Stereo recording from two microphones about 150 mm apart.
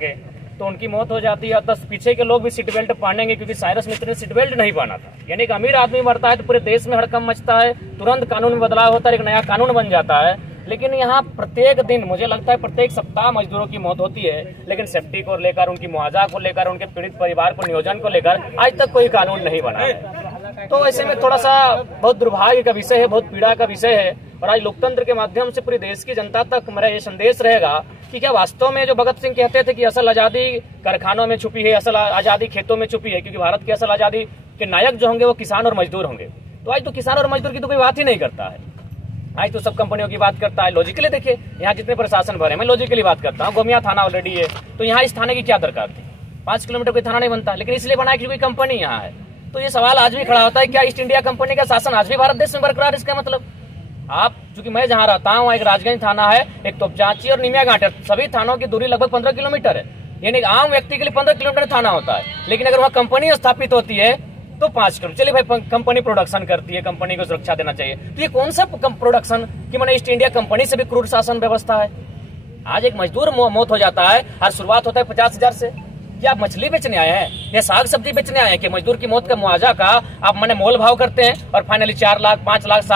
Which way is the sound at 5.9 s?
35° left (ahead or behind).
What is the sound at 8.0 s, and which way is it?
Speech, 35° left (ahead or behind).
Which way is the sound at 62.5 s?
15° left (ahead or behind).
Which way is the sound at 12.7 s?
45° left (ahead or behind).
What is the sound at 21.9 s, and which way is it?
A man's voice, 20° left (ahead or behind).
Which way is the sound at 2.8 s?
30° left (ahead or behind).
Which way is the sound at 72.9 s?
15° left (ahead or behind).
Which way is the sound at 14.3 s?
15° left (ahead or behind).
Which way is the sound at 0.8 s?
35° left (ahead or behind).